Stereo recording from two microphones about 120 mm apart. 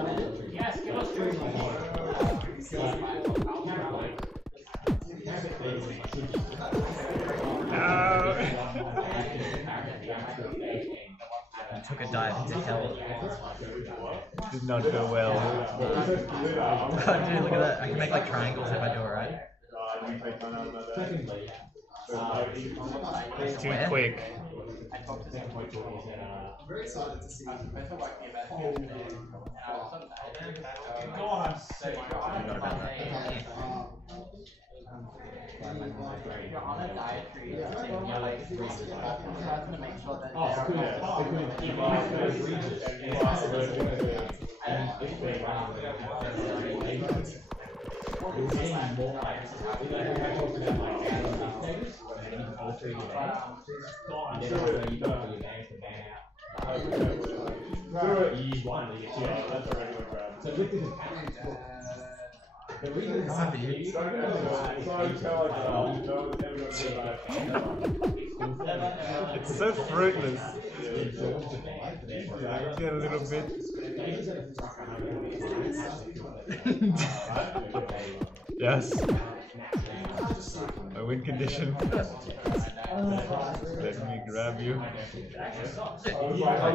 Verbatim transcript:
Yes, give us three more. No! I took a dive into hell. Did not go well. Oh, dude, look at that. I can make like triangles if I do it right. Too Where? quick. I'm very excited to see. I forgot about that. You're on a dietary thing, you're like, you have to make sure that oh, cool. So with this the reason it's not the it's so fruitless. Get a little bit. Yes. A win condition. Let me grab you.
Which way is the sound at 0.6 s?
Centre (ahead or behind).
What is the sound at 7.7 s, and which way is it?
Sheep, 15° right (ahead or behind).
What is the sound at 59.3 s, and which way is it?
Speech, 25° right (ahead or behind).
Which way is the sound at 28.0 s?
25° right (ahead or behind).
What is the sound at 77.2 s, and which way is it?
Speech, 25° right (ahead or behind).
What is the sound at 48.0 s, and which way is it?
Music, centre (ahead or behind).